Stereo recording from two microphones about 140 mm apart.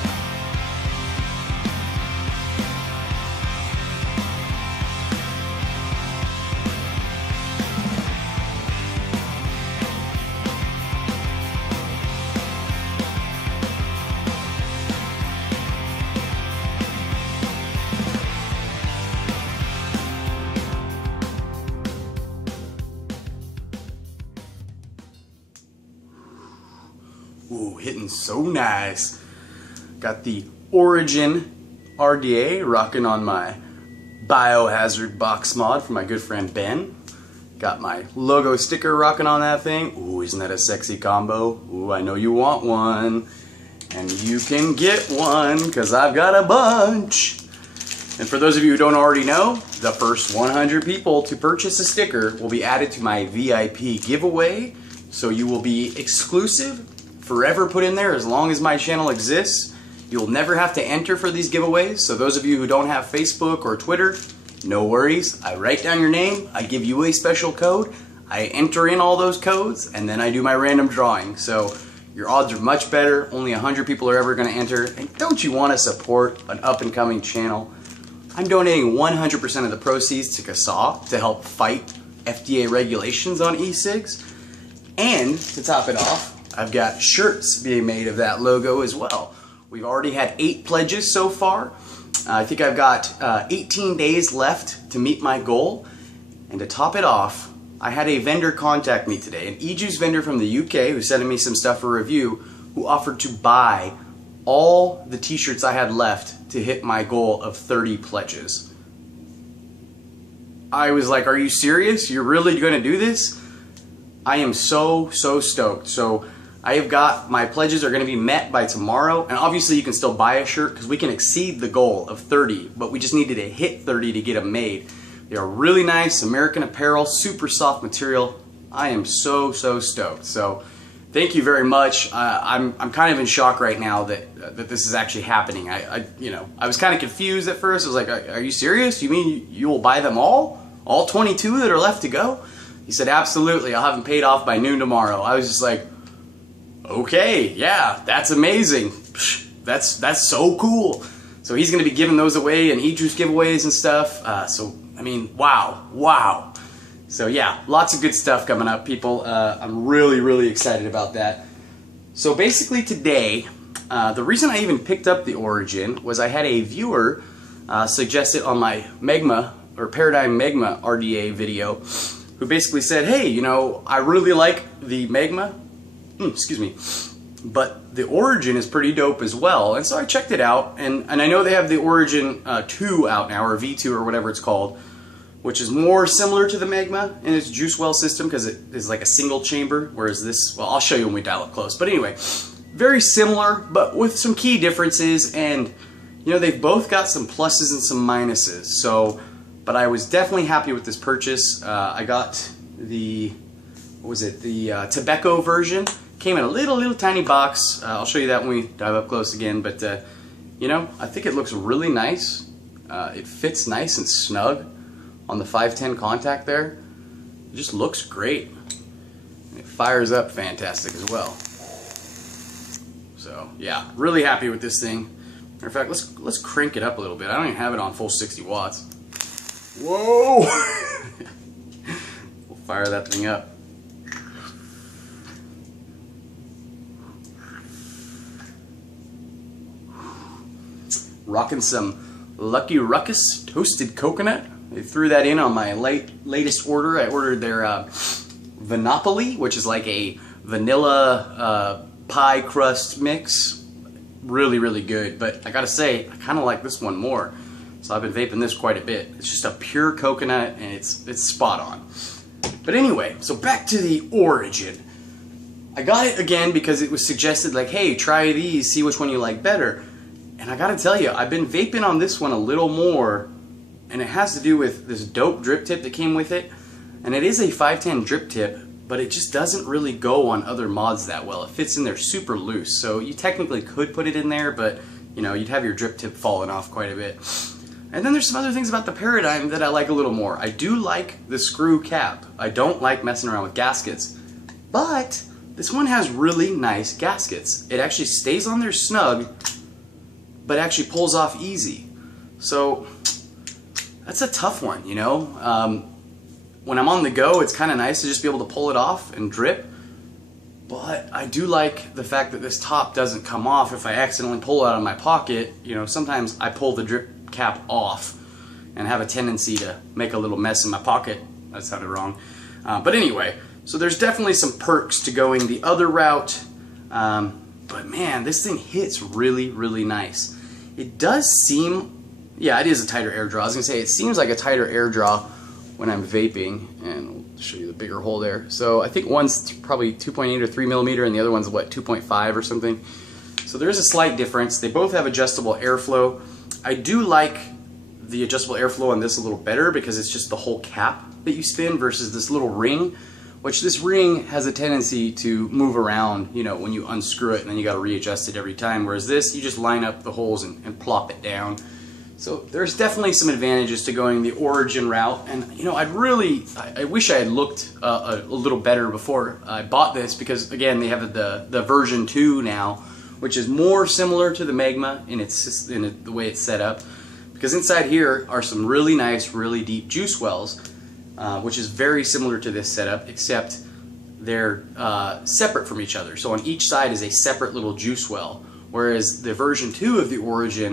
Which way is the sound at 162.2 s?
Centre (ahead or behind).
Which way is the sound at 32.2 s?
20° left (ahead or behind).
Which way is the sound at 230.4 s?
Centre (ahead or behind).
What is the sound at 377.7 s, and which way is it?
Speech, 10° left (ahead or behind).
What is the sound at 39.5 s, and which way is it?
Speech, 25° left (ahead or behind).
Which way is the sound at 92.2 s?
Centre (ahead or behind).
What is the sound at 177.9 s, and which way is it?
Speech, 15° left (ahead or behind).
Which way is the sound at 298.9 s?
Centre (ahead or behind).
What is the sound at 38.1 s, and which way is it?
Speech, 5° left (ahead or behind).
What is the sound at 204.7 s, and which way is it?
A man's voice, centre (ahead or behind).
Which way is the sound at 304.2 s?
Centre (ahead or behind).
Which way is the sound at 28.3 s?
5° left (ahead or behind).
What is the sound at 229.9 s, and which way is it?
Speech, 5° left (ahead or behind).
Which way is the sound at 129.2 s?
5° left (ahead or behind).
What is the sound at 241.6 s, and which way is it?
Speech, centre (ahead or behind).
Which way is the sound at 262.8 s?
Centre (ahead or behind).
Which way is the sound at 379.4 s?
15° left (ahead or behind).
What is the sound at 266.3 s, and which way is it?
Speech, 5° left (ahead or behind).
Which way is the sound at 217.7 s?
5° left (ahead or behind).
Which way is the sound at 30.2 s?
15° left (ahead or behind).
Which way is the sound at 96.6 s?
Centre (ahead or behind).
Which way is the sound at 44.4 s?
10° left (ahead or behind).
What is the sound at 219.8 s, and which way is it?
Speech, 5° left (ahead or behind).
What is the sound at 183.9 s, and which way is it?
A man's voice, 5° left (ahead or behind).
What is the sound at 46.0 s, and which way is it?
Speech, centre (ahead or behind).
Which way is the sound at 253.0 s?
10° left (ahead or behind).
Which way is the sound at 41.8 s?
15° left (ahead or behind).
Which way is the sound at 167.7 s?
Centre (ahead or behind).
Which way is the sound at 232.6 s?
5° left (ahead or behind).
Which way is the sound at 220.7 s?
10° right (ahead or behind).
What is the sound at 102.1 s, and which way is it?
Speech, 10° left (ahead or behind).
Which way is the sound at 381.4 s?
Centre (ahead or behind).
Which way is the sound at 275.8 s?
5° left (ahead or behind).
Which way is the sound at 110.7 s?
5° left (ahead or behind).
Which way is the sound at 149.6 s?
5° left (ahead or behind).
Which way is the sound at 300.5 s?
Centre (ahead or behind).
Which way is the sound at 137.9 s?
Centre (ahead or behind).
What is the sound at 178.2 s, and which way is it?
Speech, centre (ahead or behind).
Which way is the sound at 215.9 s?
15° left (ahead or behind).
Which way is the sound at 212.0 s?
20° left (ahead or behind).